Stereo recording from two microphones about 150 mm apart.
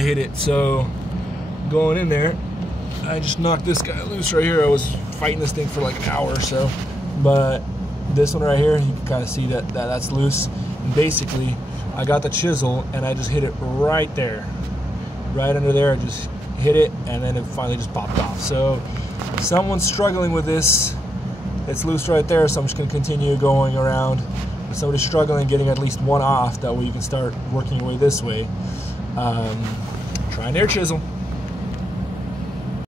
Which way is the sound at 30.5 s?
15° left (ahead or behind).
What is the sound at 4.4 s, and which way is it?
Speech, 15° left (ahead or behind).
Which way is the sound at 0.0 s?
Centre (ahead or behind).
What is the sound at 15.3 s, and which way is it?
Speech, 15° left (ahead or behind).